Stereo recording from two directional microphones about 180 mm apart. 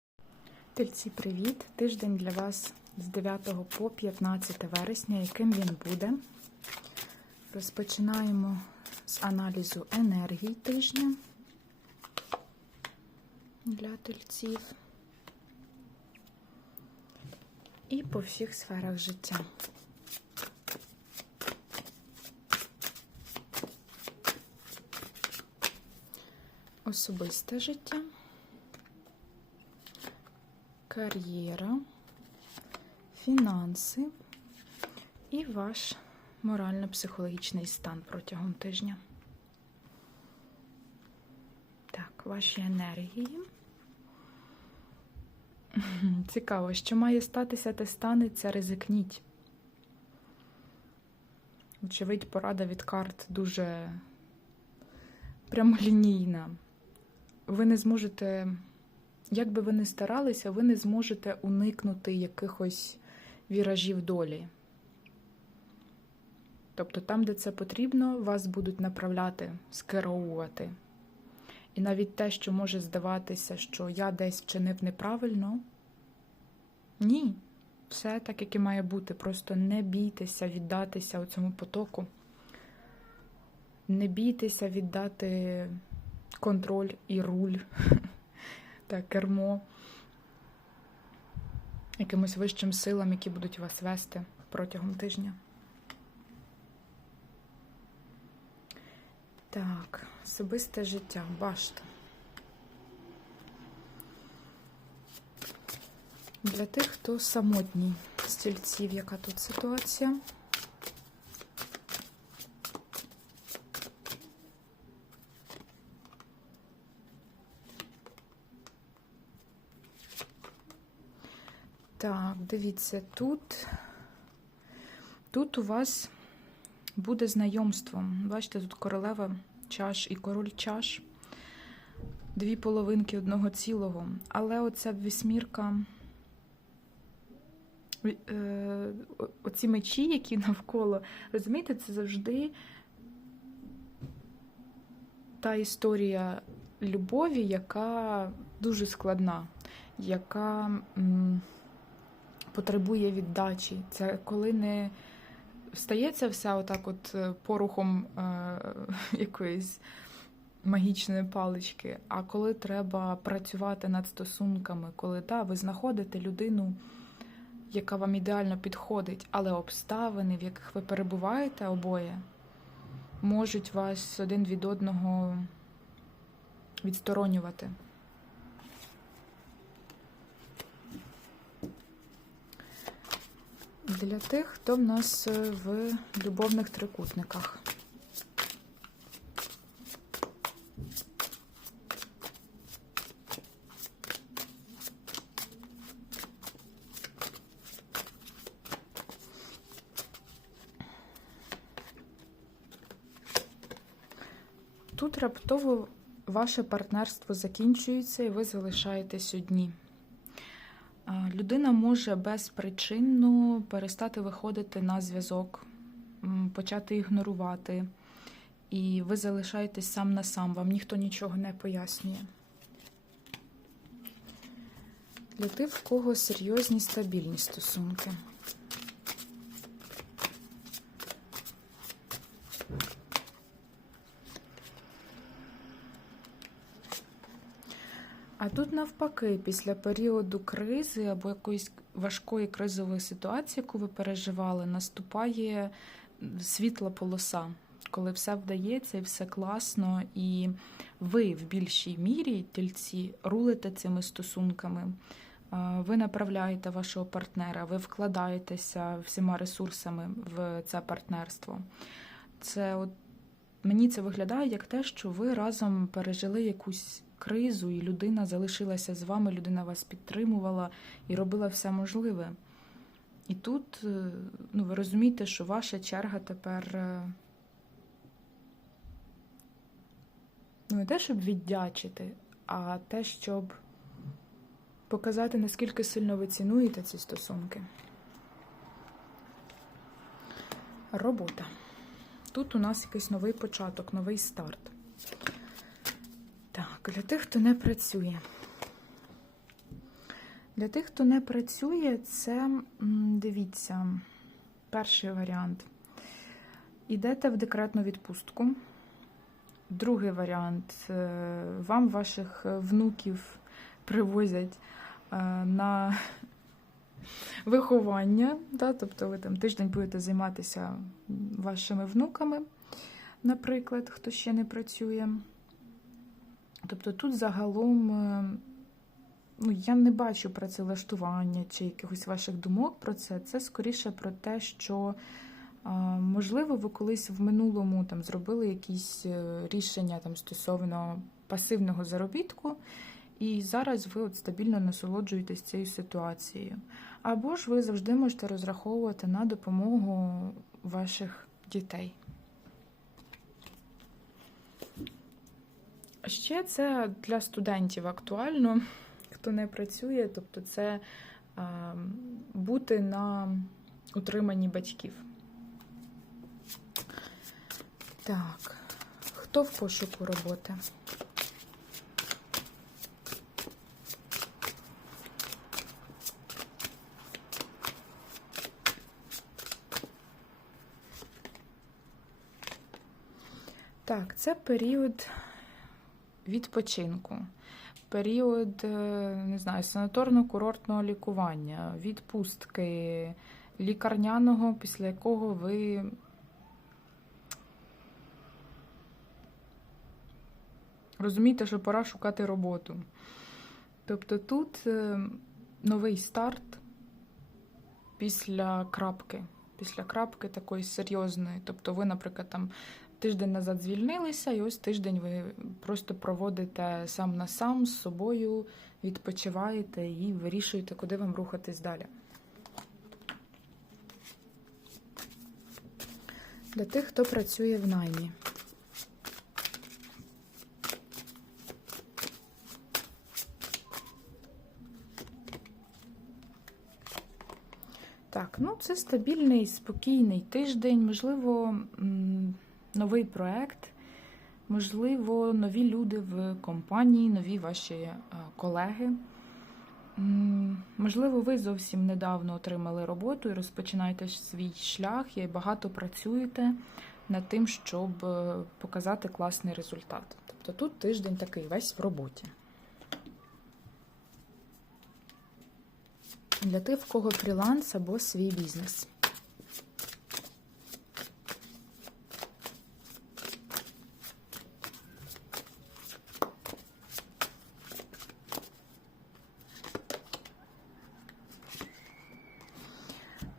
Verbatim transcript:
Тельці, привіт! Тиждень для вас з дев'ятого по п'ятнадцяте вересня. Яким він буде? Розпочинаємо з аналізу енергій тижня для тельців і по всіх сферах життя. Особисте життя, кар'єра, фінанси і ваш морально-психологічний стан протягом тижня. Так, ваші енергії. Цікаво, що має статися, те станеться, ризикніть. Очевидь, порада від карт дуже прямолінійна. Ви не зможете, як би ви не старалися, ви не зможете уникнути якихось віражів долі. Тобто там, де це потрібно, вас будуть направляти, скеровувати. І навіть те, що може здаватися, що я десь вчинив неправильно, ні, все так, як і має бути. Просто не бійтеся віддатися цьому потоку. Не бійтеся віддати контроль і руль, та кермо якимось вищим силам, які будуть вас вести протягом тижня. Так, особисте життя, башта. Для тих, хто самотній з тельців, яка тут ситуація? Так, дивіться, тут, тут у вас буде знайомство. Бачите, тут королева чаш і король чаш. Дві половинки одного цілого. Але оця вісьмірка, е, оці мечі, які навколо, розумієте, це завжди та історія любові, яка дуже складна, яка м, потребує віддачі. Це коли не стається все отак от порухом е, якоїсь магічної палички, а коли треба працювати над стосунками, коли да, ви знаходите людину, яка вам ідеально підходить, але обставини, в яких ви перебуваєте обоє, можуть вас один від одного відсторонювати. Для тих, хто в нас в любовних трикутниках. Тут раптово ваше партнерство закінчується і ви залишаєтесь одні. Людина може безпричинно перестати виходити на зв'язок, почати ігнорувати, і ви залишаєтесь сам на сам, вам ніхто нічого не пояснює. Для тих, в кого серйозні стабільні стосунки. А тут навпаки, після періоду кризи або якоїсь важкої кризової ситуації, яку ви переживали, наступає світла полоса, коли все вдається і все класно, і ви в більшій мірі, тільці, рулите цими стосунками, ви направляєте вашого партнера, ви вкладаєтеся всіма ресурсами в це партнерство. Це от, мені це виглядає як те, що ви разом пережили якусь кризу, і людина залишилася з вами, людина вас підтримувала і робила все можливе. І тут, ну, ви розумієте, що ваша черга тепер, ну, не те, щоб віддячити, а те, щоб показати, наскільки сильно ви цінуєте ці стосунки. Робота. Тут у нас якийсь новий початок, новий старт. Так, для тих, хто не працює. Для тих, хто не працює, це, дивіться, перший варіант. Ідете в декретну відпустку. Другий варіант. Вам ваших внуків привозять на виховання, да? Тобто ви там тиждень будете займатися вашими внуками, наприклад, хто ще не працює. Тобто тут загалом, ну, я не бачу працевлаштування чи якихось ваших думок про це. Це скоріше про те, що, можливо, ви колись в минулому там зробили якісь рішення там стосовно пасивного заробітку, і зараз ви от стабільно насолоджуєтесь цією ситуацією. Або ж ви завжди можете розраховувати на допомогу ваших дітей. Ще це для студентів актуально, хто не працює, тобто це а, бути на утриманні батьків. Так, хто в пошуку роботи? Так, це період відпочинку, період, не знаю, санаторно-курортного лікування, відпустки, лікарняного, після якого ви розумієте, що пора шукати роботу. Тобто тут новий старт після крапки, після крапки такої серйозної. Тобто ви, наприклад, там тиждень назад звільнилися, і ось тиждень ви просто проводите сам на сам з собою, відпочиваєте і вирішуєте, куди вам рухатись далі. Для тих, хто працює в наймі. Так, ну це стабільний, спокійний тиждень, можливо, новий проект, можливо, нові люди в компанії, нові ваші колеги. Можливо, ви зовсім недавно отримали роботу і розпочинаєте свій шлях і багато працюєте над тим, щоб показати класний результат. Тобто тут тиждень такий весь в роботі. Для тих, в кого фріланс або свій бізнес.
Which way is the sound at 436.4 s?
10° left (ahead or behind).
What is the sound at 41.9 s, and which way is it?
Speech, 10° left (ahead or behind).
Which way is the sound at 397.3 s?
5° left (ahead or behind).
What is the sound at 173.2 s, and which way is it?
Speech, centre (ahead or behind).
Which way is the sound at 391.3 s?
10° left (ahead or behind).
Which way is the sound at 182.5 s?
20° left (ahead or behind).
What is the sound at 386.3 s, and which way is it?
Speech, centre (ahead or behind).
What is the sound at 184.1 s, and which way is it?
Speech, 20° left (ahead or behind).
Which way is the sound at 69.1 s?
10° left (ahead or behind).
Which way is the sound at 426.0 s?
20° left (ahead or behind).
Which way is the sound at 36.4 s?
Centre (ahead or behind).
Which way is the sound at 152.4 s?
15° left (ahead or behind).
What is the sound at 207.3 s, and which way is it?
Speech, 15° left (ahead or behind).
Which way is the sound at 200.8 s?
15° left (ahead or behind).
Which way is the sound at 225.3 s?
20° left (ahead or behind).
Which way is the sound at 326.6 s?
15° left (ahead or behind).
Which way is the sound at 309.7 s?
10° left (ahead or behind).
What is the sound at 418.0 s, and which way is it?
Speech, 20° left (ahead or behind).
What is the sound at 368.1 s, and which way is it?
Speech, 20° left (ahead or behind).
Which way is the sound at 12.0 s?
5° left (ahead or behind).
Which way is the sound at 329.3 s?
15° left (ahead or behind).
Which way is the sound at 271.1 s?
15° left (ahead or behind).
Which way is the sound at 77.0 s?
Centre (ahead or behind).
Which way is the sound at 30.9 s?
25° left (ahead or behind).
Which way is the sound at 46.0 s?
5° left (ahead or behind).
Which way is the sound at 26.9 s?
25° left (ahead or behind).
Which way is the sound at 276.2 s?
5° right (ahead or behind).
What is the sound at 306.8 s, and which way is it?
Speech, 10° left (ahead or behind).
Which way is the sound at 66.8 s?
5° left (ahead or behind).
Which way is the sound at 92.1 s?
5° left (ahead or behind).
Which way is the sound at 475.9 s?
20° left (ahead or behind).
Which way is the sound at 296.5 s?
10° left (ahead or behind).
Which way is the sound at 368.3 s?
20° left (ahead or behind).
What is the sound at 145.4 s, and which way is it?
A woman's voice, 5° right (ahead or behind).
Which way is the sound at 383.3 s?
20° left (ahead or behind).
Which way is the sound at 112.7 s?
20° left (ahead or behind).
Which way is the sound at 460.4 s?
20° left (ahead or behind).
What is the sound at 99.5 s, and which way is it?
Speech, 15° left (ahead or behind).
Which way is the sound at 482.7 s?
20° left (ahead or behind).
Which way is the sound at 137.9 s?
5° left (ahead or behind).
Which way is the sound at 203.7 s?
15° left (ahead or behind).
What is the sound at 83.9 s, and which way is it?
Speech, 5° left (ahead or behind).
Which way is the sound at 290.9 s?
15° left (ahead or behind).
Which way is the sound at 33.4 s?
20° left (ahead or behind).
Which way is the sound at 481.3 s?
15° left (ahead or behind).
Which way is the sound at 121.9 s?
15° left (ahead or behind).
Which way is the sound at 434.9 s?
15° left (ahead or behind).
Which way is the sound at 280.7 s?
15° left (ahead or behind).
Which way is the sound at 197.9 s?
25° left (ahead or behind).